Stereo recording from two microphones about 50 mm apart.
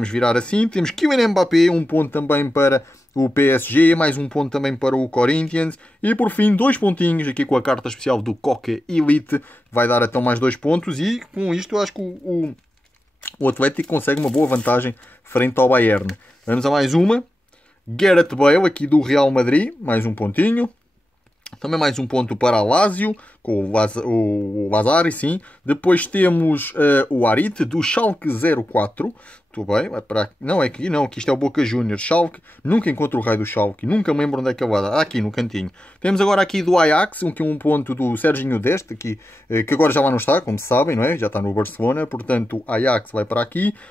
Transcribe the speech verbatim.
Vamos virar assim. Temos Kylian Mbappé, um ponto também para o P S G, mais um ponto também para o Corinthians. E por fim, dois pontinhos aqui com a carta especial do Coca Elite. Vai dar então mais dois pontos. E com isto eu acho que o, o, o Atlético consegue uma boa vantagem frente ao Bayern. Vamos a mais uma. Gareth Bale, aqui do Real Madrid. Mais um pontinho. Também mais um ponto para a Lazio, com o, Laz o Lazari, sim. Depois temos uh, o Arit, do Schalke zero quatro. Tudo bem, vai para aqui. Não é aqui, não, aqui isto é o Boca Juniors. Schalke, nunca encontro o raio do Schalke, nunca me lembro onde é que ele vai dar. Ah, aqui no cantinho. Temos agora aqui do Ajax, um, um ponto do Serginho Deste, aqui, uh, que agora já lá não está, como se sabem, não é? Já está no Barcelona, portanto o Ajax vai para aqui.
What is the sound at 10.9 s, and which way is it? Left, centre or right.
Speech, centre.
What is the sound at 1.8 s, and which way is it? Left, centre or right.
Speech, left.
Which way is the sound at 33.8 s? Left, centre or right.
Left.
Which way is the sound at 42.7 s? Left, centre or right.
Left.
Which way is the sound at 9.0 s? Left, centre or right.
Left.